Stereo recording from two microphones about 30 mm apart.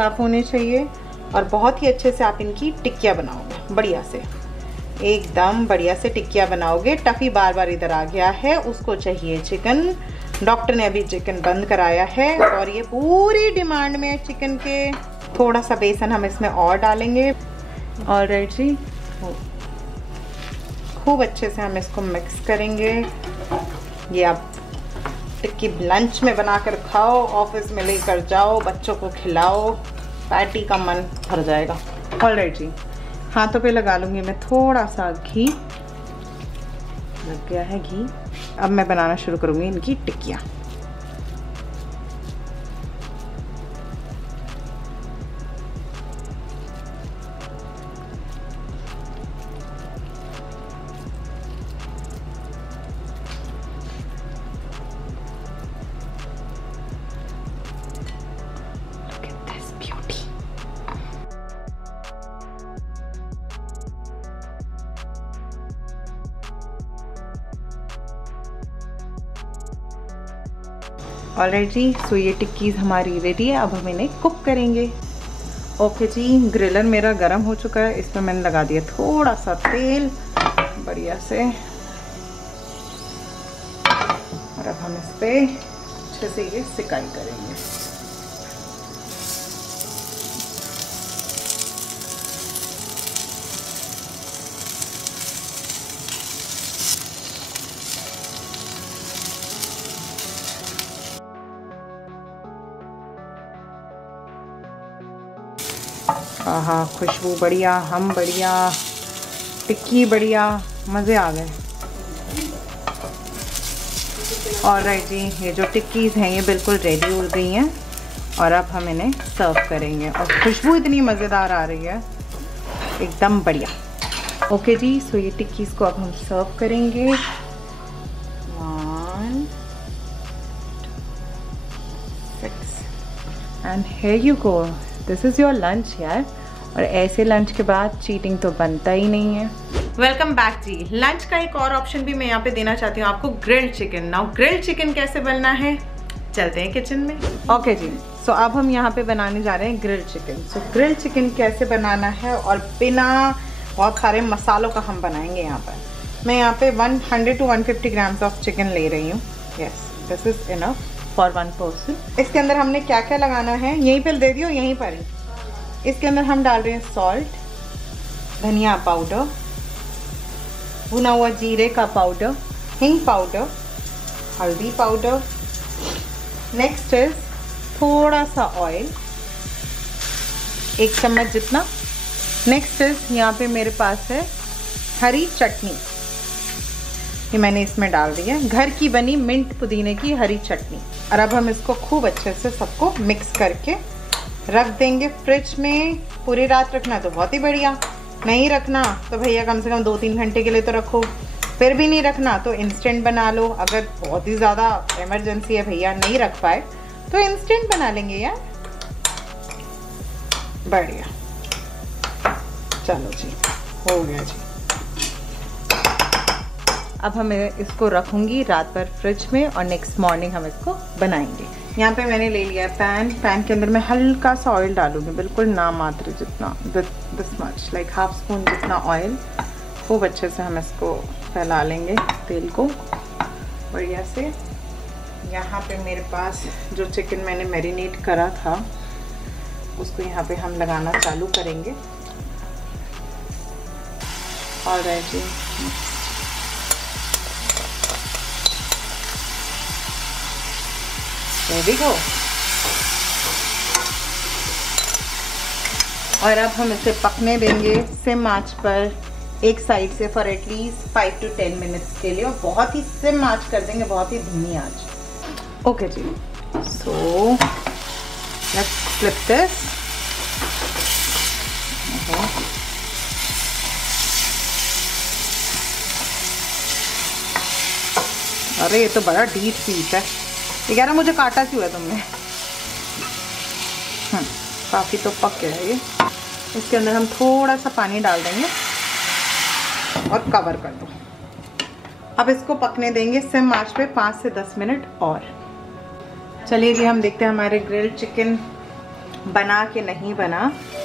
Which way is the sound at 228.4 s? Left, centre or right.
Centre.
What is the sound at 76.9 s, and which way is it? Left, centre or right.
A woman's voice, left.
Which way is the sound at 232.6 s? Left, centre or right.
Centre.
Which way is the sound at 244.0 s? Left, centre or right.
Centre.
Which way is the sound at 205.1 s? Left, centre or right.
Right.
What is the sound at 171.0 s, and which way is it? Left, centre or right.
A woman's voice, right.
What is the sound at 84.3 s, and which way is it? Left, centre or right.
Music, centre.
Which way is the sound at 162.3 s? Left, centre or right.
Right.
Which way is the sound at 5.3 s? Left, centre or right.
Right.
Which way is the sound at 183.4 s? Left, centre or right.
Right.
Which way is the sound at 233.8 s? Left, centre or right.
Right.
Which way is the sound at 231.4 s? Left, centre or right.
Right.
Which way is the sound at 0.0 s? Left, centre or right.
Right.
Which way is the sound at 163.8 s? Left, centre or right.
Right.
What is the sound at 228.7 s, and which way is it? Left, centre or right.
A woman's voice, right.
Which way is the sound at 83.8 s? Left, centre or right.
Centre.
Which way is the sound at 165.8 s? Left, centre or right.
Right.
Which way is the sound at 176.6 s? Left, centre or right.
Centre.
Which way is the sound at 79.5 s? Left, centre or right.
Centre.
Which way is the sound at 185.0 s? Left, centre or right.
Right.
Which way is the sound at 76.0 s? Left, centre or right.
Centre.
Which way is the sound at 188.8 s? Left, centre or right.
Right.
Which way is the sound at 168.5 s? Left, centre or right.
Right.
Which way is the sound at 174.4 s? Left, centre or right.
Centre.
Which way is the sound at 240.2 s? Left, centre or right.
Right.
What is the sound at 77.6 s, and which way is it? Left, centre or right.
Speech, centre.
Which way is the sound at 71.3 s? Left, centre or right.
Left.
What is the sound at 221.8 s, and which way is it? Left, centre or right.
A woman's voice, centre.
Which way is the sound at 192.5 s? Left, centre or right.
Left.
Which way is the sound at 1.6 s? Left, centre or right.
Right.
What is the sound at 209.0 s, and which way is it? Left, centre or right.
Music, centre.